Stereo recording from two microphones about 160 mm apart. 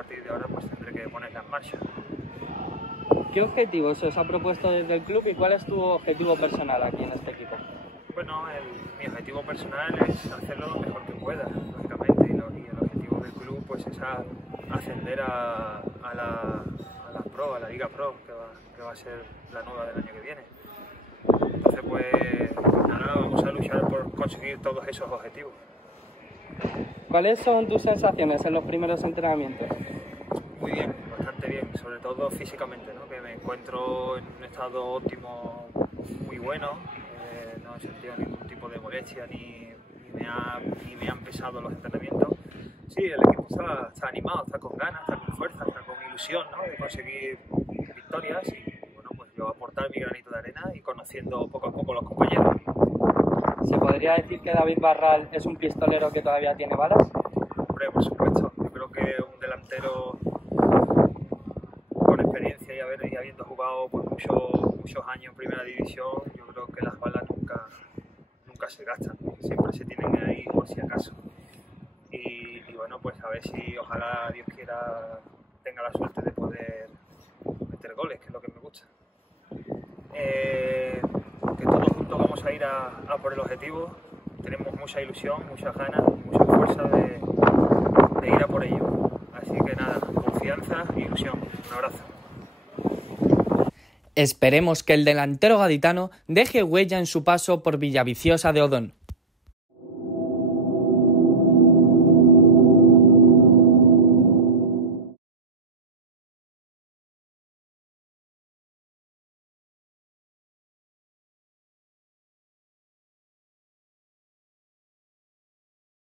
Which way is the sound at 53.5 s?
10° right (ahead or behind).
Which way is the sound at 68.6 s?
5° right (ahead or behind).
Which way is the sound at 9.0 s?
5° right (ahead or behind).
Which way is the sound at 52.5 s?
5° left (ahead or behind).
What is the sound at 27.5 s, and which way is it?
Speech, 35° left (ahead or behind).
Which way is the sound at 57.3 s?
5° right (ahead or behind).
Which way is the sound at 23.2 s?
5° right (ahead or behind).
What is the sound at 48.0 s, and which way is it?
Speech, 5° right (ahead or behind).